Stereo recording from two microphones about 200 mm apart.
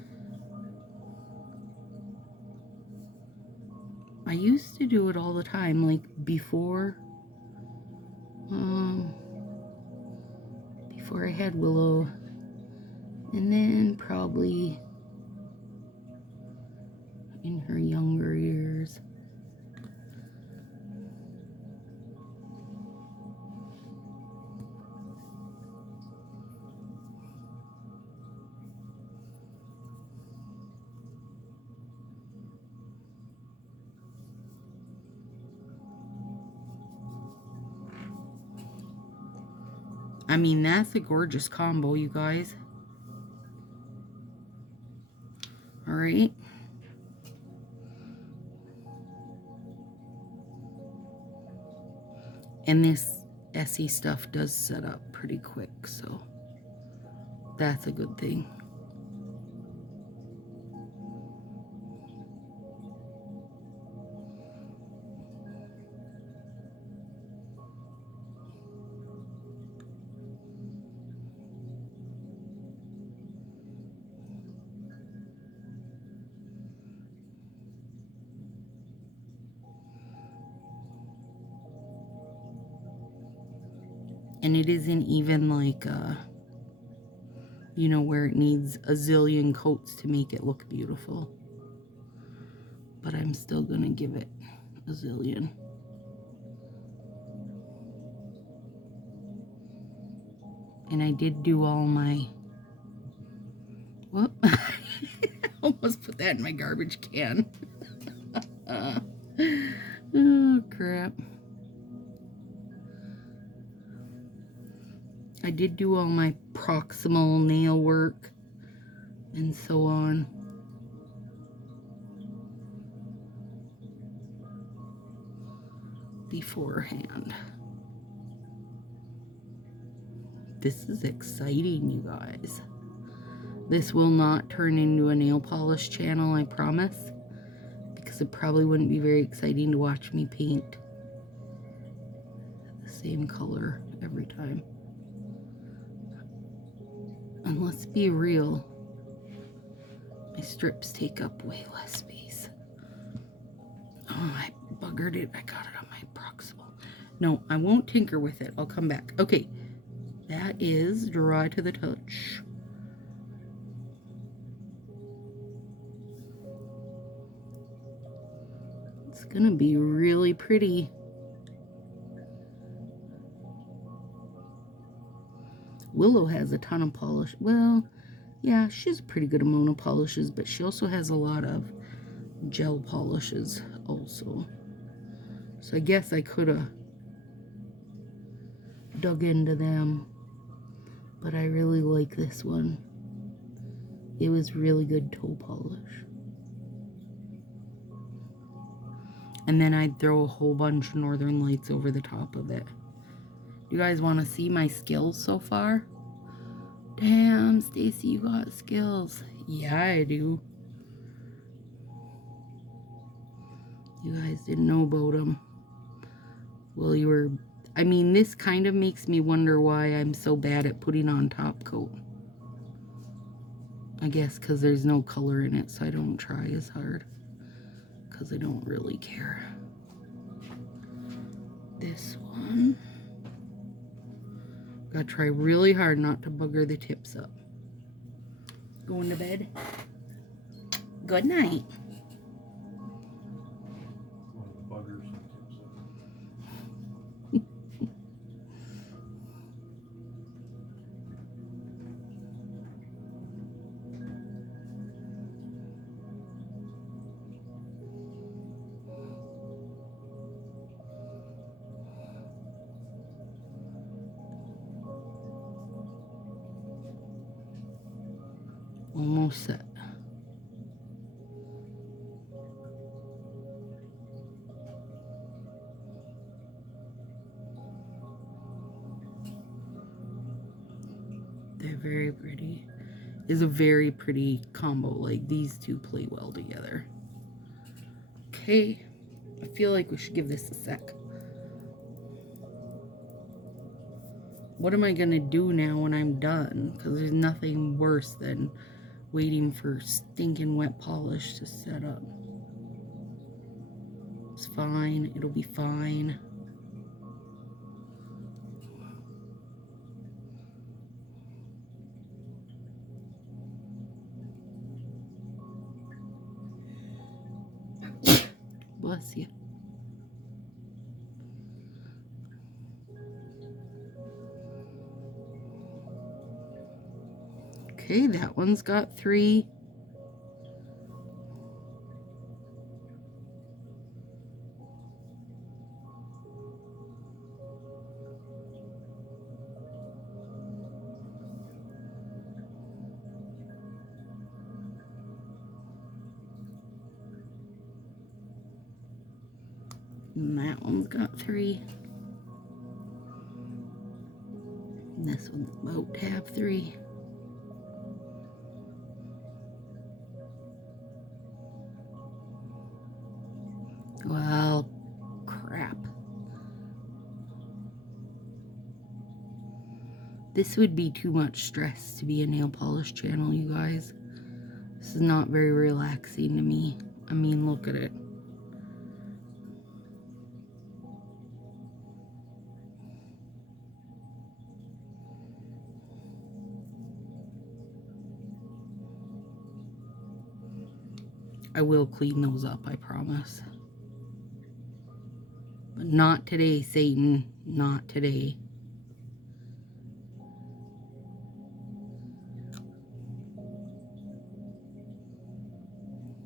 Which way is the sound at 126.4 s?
55° left (ahead or behind).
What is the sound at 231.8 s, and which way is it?
Speech, 55° left (ahead or behind).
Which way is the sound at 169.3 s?
45° left (ahead or behind).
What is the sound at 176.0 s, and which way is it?
Speech, 45° left (ahead or behind).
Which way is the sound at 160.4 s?
55° left (ahead or behind).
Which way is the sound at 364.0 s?
50° left (ahead or behind).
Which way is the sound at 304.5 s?
60° left (ahead or behind).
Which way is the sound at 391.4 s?
55° left (ahead or behind).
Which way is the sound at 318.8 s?
45° left (ahead or behind).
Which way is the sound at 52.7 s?
55° left (ahead or behind).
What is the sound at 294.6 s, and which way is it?
Speech, 60° left (ahead or behind).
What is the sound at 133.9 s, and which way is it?
Speech, 50° left (ahead or behind).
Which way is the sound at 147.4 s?
50° left (ahead or behind).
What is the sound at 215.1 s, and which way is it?
Speech, 50° left (ahead or behind).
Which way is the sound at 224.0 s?
50° left (ahead or behind).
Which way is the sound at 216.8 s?
50° left (ahead or behind).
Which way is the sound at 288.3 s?
60° left (ahead or behind).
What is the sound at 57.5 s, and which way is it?
Speech, 50° left (ahead or behind).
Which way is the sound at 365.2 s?
50° left (ahead or behind).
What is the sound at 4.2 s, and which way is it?
Speech, 55° left (ahead or behind).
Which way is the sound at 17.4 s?
40° left (ahead or behind).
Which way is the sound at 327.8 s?
50° left (ahead or behind).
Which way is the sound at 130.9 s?
50° left (ahead or behind).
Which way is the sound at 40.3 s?
55° left (ahead or behind).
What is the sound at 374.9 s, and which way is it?
Speech, 50° left (ahead or behind).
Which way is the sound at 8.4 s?
45° left (ahead or behind).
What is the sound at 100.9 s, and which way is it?
A woman's voice, 50° left (ahead or behind).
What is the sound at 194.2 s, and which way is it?
Speech, 40° left (ahead or behind).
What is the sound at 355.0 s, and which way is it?
Speech, 50° left (ahead or behind).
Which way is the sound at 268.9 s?
50° left (ahead or behind).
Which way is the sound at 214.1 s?
50° left (ahead or behind).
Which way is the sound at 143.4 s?
45° left (ahead or behind).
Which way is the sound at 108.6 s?
60° left (ahead or behind).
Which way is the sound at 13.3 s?
40° left (ahead or behind).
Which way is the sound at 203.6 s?
60° left (ahead or behind).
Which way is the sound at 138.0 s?
45° left (ahead or behind).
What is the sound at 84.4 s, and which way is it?
Speech, 55° left (ahead or behind).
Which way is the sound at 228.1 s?
50° left (ahead or behind).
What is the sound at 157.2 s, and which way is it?
Speech, 60° left (ahead or behind).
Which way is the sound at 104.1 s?
50° left (ahead or behind).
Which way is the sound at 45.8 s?
60° left (ahead or behind).